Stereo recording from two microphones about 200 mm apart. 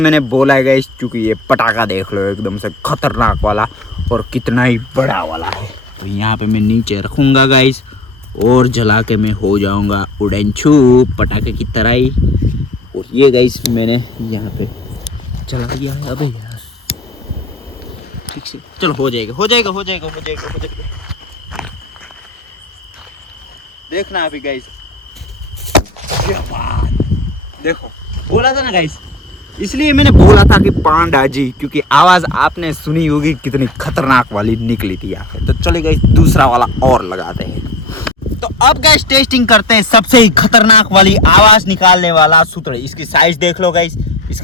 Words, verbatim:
मैंने बोला है गाइस, क्योंकि ये पटाखा देख लो एकदम से खतरनाक वाला और कितना ही बड़ा वाला है। तो यहाँ पे मैं नीचे रखूँगा गाइस और जला के मैं हो जाऊँगा उड़नछू पटाखे की तरह ही। और ये गाइस मैंने यहाँ पे चला दिया है। अबे यार ठीक से चलो, हो जाएगा हो जाएगा हो जाएगा हो जाएगा हो जाएगा। देखना अभी गाइस, देखो बोला था ना गाइस, इसलिए मैंने बोला था कि पांडा जी, क्योंकि आवाज आपने सुनी होगी कितनी खतरनाक वाली निकली थी यहाँ पे। तो चले गाइस दूसरा वाला और लगाते हैं। तो अब गाइस टेस्टिंग करते हैं सबसे ही खतरनाक वाली आवाज निकालने वाला सूत्र। इसकी साइज देख लो गाइस,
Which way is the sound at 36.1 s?
Centre (ahead or behind).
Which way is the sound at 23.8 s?
50° left (ahead or behind).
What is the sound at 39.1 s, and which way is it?
Speech, 20° left (ahead or behind).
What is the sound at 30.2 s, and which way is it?
Speech, 15° left (ahead or behind).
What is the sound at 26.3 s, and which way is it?
Speech, 50° left (ahead or behind).